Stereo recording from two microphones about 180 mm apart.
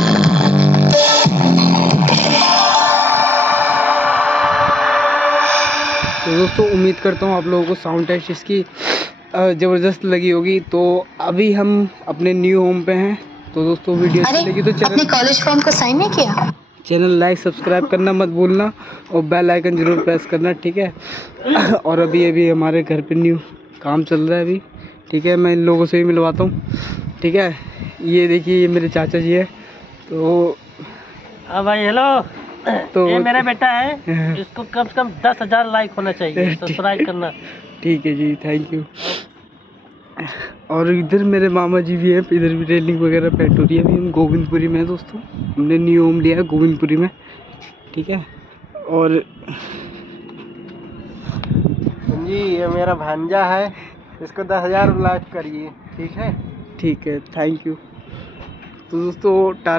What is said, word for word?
तो दोस्तों उम्मीद करता हूँ आप लोगों को साउंड टेस्ट इसकी ज़बरदस्त लगी होगी। तो अभी हम अपने न्यू होम पे हैं। तो दोस्तों वीडियो अच्छी लगी तो चैनल अपने कॉलेज फॉर्म को साइन नहीं किया, चैनल लाइक सब्सक्राइब करना मत भूलना और बेल आइकन जरूर प्रेस करना, ठीक है। और अभी अभी हमारे घर पे न्यू काम चल रहा है अभी, ठीक है। मैं इन लोगों से भी मिलवाता हूँ, ठीक है। ये देखिए ये मेरे चाचा जी है। तो हाँ भाई हेलो, तो ये मेरा बेटा है, इसको कम से कम दस हजार लाइक होना चाहिए, सब्सक्राइब करना, ठीक है जी, थैंक यू। और इधर मेरे मामा जी भी हैं, इधर भी रेलिंग वगैरह पेंट हो रही है। अभी हम गोविंदपुरी में है दोस्तों, हमने न्यू होम लिया है गोविंदपुरी में, ठीक है। और जी ये मेरा भांजा है, इसको दस हजार लाइक करिए, ठीक है, ठीक है, थैंक यू। तो दोस्तों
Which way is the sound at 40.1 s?
15° right (ahead or behind).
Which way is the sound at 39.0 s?
30° right (ahead or behind).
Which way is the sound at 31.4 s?
5° left (ahead or behind).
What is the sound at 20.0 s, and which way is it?
Speech, 10° right (ahead or behind).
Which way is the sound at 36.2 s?
5° right (ahead or behind).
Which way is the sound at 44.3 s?
5° right (ahead or behind).